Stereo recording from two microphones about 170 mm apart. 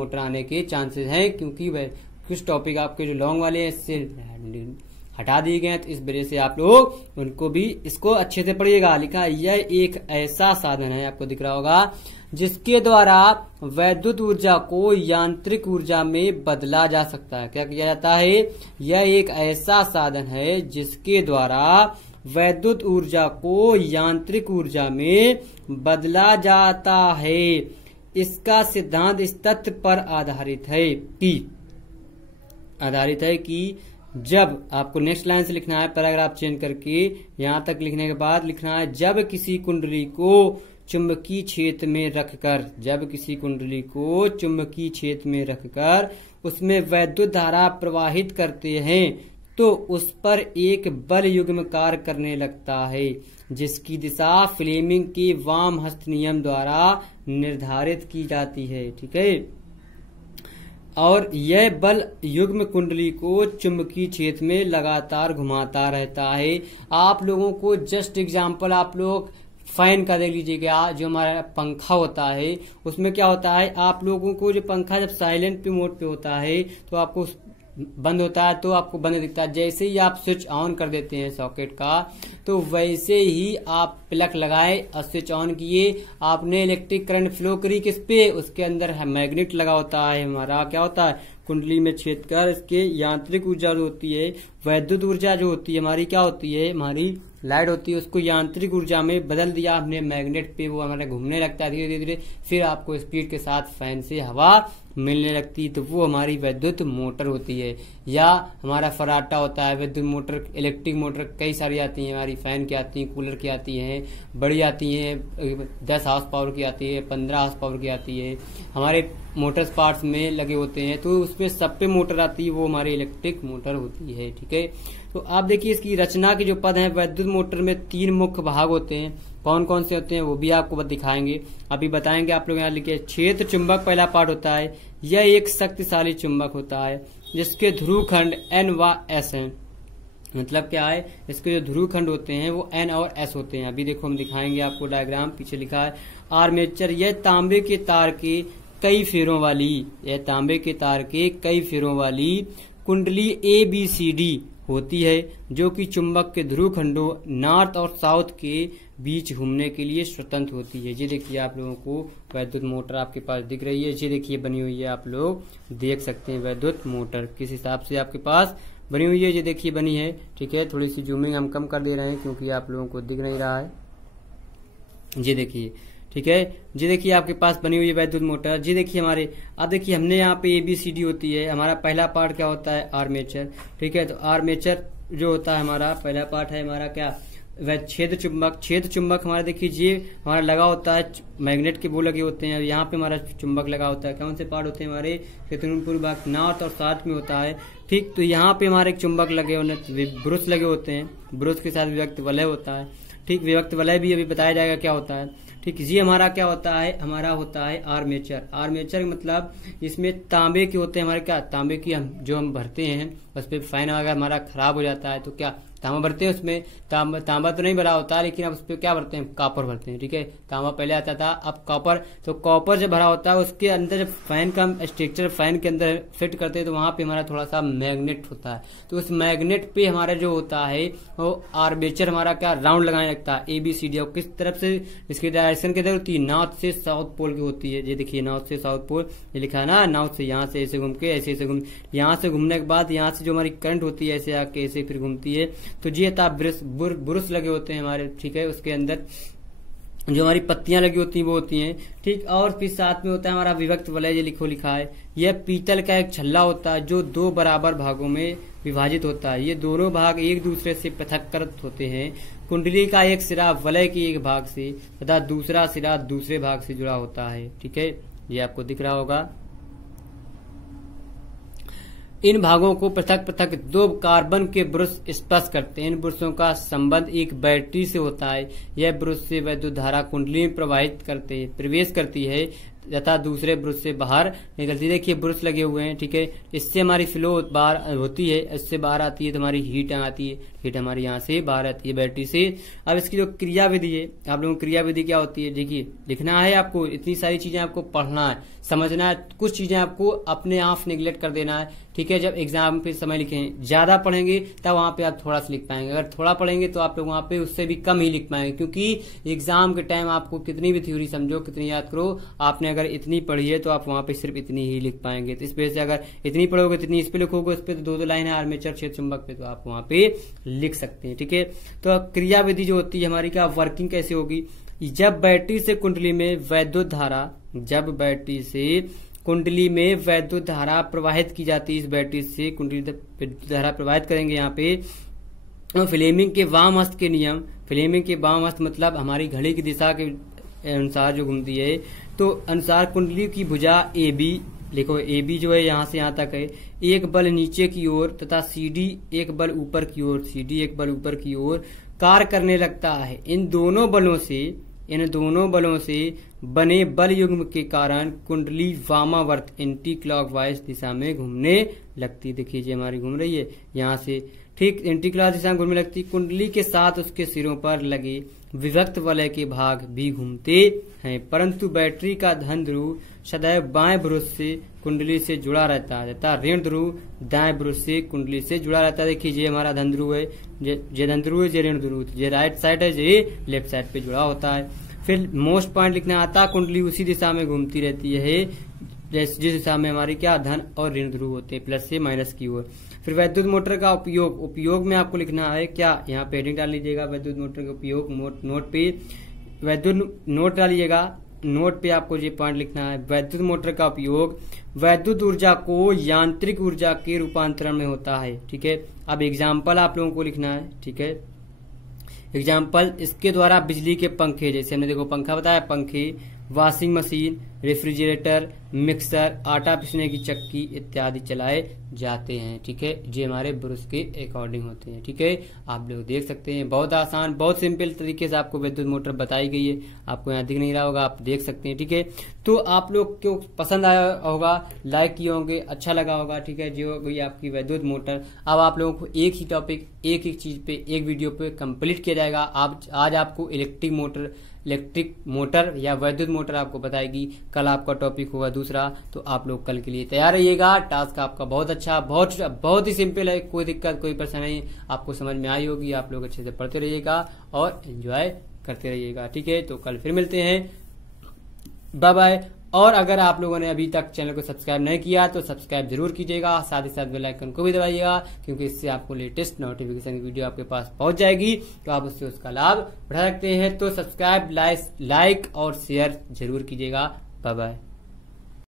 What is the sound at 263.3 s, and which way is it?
Speech, 45° left (ahead or behind).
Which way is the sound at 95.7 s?
40° left (ahead or behind).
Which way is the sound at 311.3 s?
30° left (ahead or behind).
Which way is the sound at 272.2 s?
40° left (ahead or behind).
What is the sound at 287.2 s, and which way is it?
Speech, 40° left (ahead or behind).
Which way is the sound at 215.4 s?
35° left (ahead or behind).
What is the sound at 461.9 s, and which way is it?
Speech, 35° left (ahead or behind).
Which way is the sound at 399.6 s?
50° left (ahead or behind).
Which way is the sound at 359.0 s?
50° left (ahead or behind).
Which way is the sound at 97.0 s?
20° left (ahead or behind).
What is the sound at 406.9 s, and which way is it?
Speech, 45° left (ahead or behind).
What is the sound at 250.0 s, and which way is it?
Speech, 45° left (ahead or behind).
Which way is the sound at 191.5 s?
45° left (ahead or behind).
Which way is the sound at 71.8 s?
35° left (ahead or behind).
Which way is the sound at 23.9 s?
40° left (ahead or behind).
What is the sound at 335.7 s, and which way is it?
Speech, 55° left (ahead or behind).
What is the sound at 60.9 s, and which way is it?
Speech, 45° left (ahead or behind).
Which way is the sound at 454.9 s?
35° left (ahead or behind).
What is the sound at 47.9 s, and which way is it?
Speech, 40° left (ahead or behind).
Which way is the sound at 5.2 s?
35° left (ahead or behind).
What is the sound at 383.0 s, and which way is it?
Speech, 45° left (ahead or behind).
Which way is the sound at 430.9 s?
35° left (ahead or behind).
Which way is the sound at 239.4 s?
45° left (ahead or behind).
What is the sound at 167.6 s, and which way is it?
A man's voice, 35° left (ahead or behind).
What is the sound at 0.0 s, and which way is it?
Speech, 35° left (ahead or behind).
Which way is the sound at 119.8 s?
40° left (ahead or behind).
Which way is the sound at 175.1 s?
40° left (ahead or behind).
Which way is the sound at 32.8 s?
40° left (ahead or behind).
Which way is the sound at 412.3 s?
45° left (ahead or behind).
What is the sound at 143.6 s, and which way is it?
Speech, 40° left (ahead or behind).